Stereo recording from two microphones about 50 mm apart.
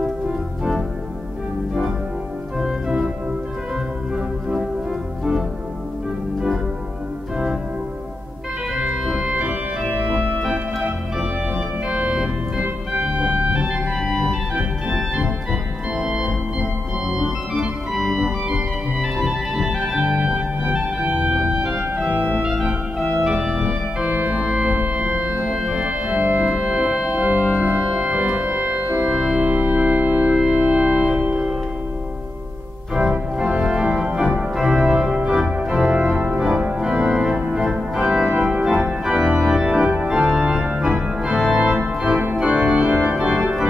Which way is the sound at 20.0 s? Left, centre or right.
Right.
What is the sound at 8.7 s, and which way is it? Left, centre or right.
Organ, centre.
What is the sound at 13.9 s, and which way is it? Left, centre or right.
Organ, centre.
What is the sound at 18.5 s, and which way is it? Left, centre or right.
Organ, centre.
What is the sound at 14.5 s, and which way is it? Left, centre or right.
Organ, right.